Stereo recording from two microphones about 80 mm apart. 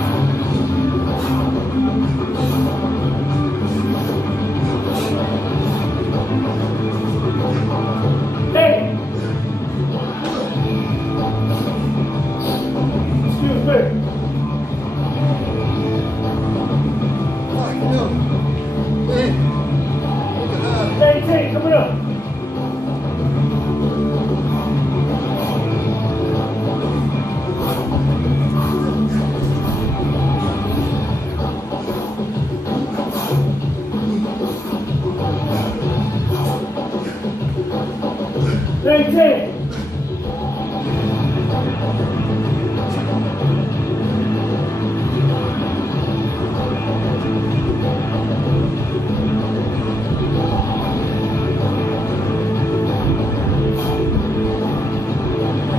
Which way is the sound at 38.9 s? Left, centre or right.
Left.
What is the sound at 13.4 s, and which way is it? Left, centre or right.
Music, left.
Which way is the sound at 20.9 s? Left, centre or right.
Left.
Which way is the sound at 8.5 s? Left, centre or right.
Left.